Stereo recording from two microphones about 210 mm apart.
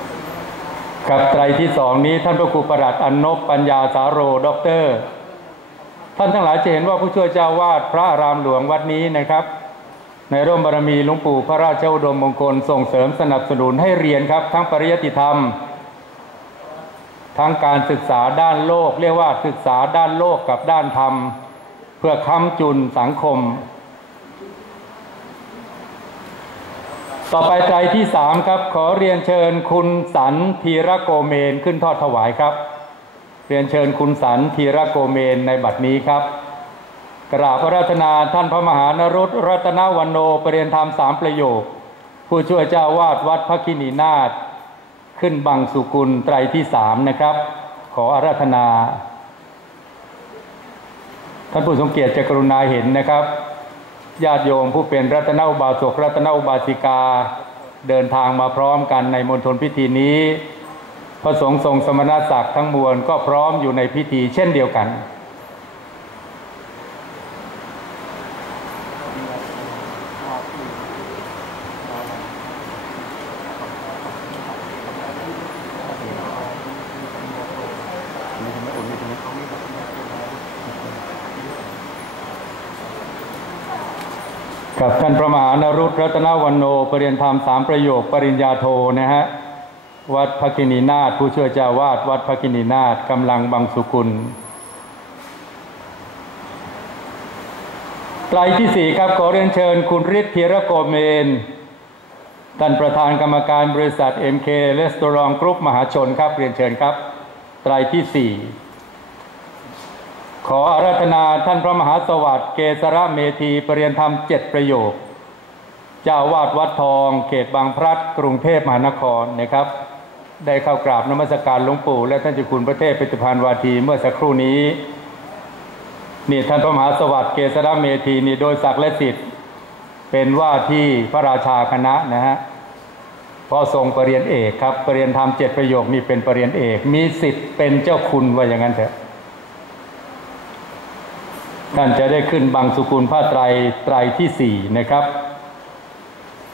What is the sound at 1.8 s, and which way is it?
A man's voice, 5° left (ahead or behind).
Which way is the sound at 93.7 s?
30° left (ahead or behind).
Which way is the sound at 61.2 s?
30° left (ahead or behind).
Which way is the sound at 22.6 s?
30° left (ahead or behind).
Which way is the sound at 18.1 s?
5° left (ahead or behind).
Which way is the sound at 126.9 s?
30° left (ahead or behind).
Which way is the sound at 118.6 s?
30° left (ahead or behind).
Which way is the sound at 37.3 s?
5° left (ahead or behind).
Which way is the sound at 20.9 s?
5° left (ahead or behind).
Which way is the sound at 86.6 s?
30° left (ahead or behind).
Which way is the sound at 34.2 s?
5° left (ahead or behind).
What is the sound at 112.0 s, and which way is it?
Speech, 30° left (ahead or behind).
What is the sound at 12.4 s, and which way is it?
A man's voice, 5° left (ahead or behind).